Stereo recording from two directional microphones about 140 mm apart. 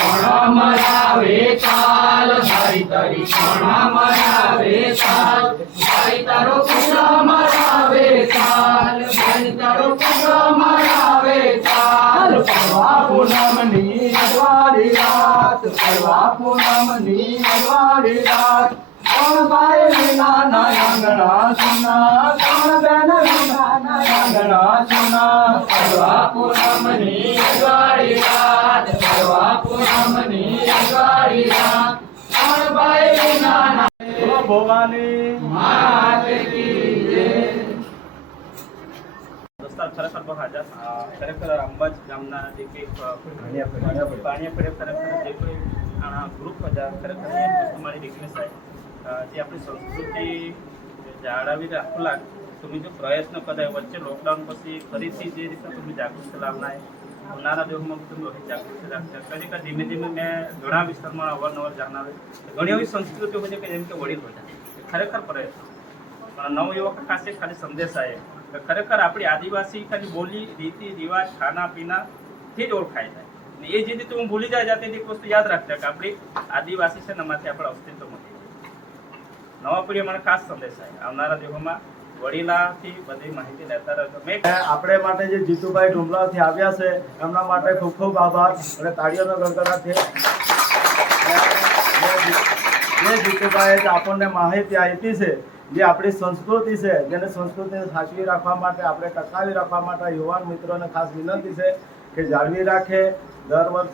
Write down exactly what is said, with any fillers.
પણ મરાવે ચાલ ભાઈ તારી પણ મરાવે ચાલ ભાઈ તારો કુકડો મરાવે ચાલ ભાઈ તારો કુકડો મરાવે ચાલ પરવા પૂનમની અજવાળી રાત પરવા પૂનમની અજવાળી રાત કોણ ભાઈ વિના ના આંગણા સુના કોણ બેન વિના ના આંગણા સુના પરવા પૂનમની અજવાળી રાત પરવા પૂનમની અજવાળી રાત કોણ ભાઈ વિના ના ભવાની માત કી જય. ખરેખર બહુ હાજર ખરેખર અંબાજ ગામના જે કંઈ પાણીયા પડે ખરેખર જે કોઈ આના ગ્રુપ હતા ખરેખર તમારી રિક્વેસ્ટ થાય જે આપણી સંસ્કૃતિ જાળવી રાખવા તમે જો પ્રયત્ન કરાય વચ્ચે લોકડાઉન પછી ફરીથી જે રીતના તમે જાગૃત લાવનાર આવનારા દિવસમાં તમે જાગૃત રાખશો. ખરેખર ધીમે ધીમે મેં ઘણા વિસ્તારમાં અવારનવાર જાણનાર ઘણી એવી સંસ્કૃતિઓ હોય છે કે જેમ કે વડીલ હોય ખરેખર પ્રયત્ન પણ નવયુવક ખાસ ખાલી સંદેશ આવે ખરેખર આપણી આદિવાસી ખાલી બોલી રીતિ રિવાજ ખાના પીનાથી જ ઓળખાય જાય ને એ જે રીતે હું ભૂલી જાય જાતે એક વસ્તુ યાદ રાખતા કે આપણી આદિવાસી છે એમાંથી આપણે અસ્તિત્વ મળી જાય. નવા પેઢી મને ખાસ સંદેશ આવે આવનારા દિવસોમાં વડીલાથી બધી માહિતી લેતા રહેજો. આપણે માટે જે જીતુભાઈ ડુમરાથી આવ્યા છે એમના માટે ખૂબ ખૂબ આભાર અને તાળીઓનો ગણગણાટ છે. જે જીતુભાઈએ આપણને માહિતી આપી છે જે આપણી સંસ્કૃતિ છે જેને સંસ્કૃતિને સાચવી રાખવા માટે આપણે ટકાવી રાખવા માટે યુવાન મિત્રોને ખાસ વિનંતી છે કે જાળવી રાખે દર વર્ષ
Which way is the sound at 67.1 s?
10° left (ahead or behind).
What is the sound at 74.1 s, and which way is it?
A man's voice, 10° left (ahead or behind).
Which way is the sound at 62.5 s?
10° left (ahead or behind).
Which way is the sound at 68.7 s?
10° left (ahead or behind).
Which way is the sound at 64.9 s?
15° left (ahead or behind).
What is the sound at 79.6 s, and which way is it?
A man's voice, 10° left (ahead or behind).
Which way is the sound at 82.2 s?
10° left (ahead or behind).